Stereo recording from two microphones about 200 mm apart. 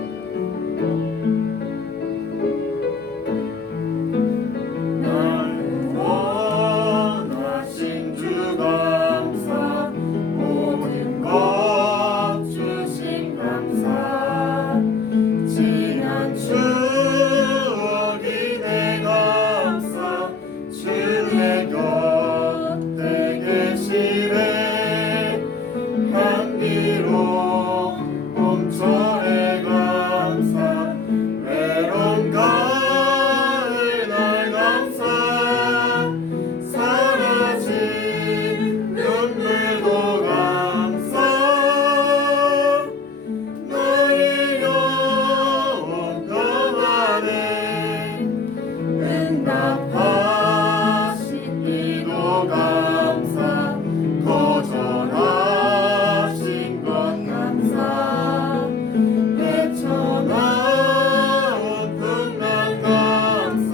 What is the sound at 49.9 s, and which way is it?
Music, 20° right (ahead or behind).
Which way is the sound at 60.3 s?
20° right (ahead or behind).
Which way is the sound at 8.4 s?
20° right (ahead or behind).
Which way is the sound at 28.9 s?
20° right (ahead or behind).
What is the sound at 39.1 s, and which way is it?
Chant, 20° right (ahead or behind).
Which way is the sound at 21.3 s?
15° right (ahead or behind).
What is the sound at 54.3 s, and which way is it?
Music, 20° right (ahead or behind).